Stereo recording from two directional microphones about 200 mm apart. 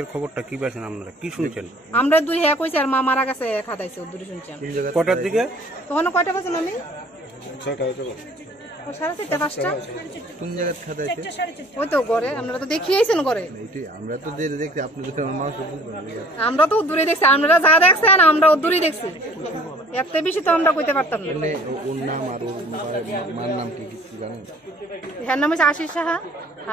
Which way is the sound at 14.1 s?
40° right (ahead or behind).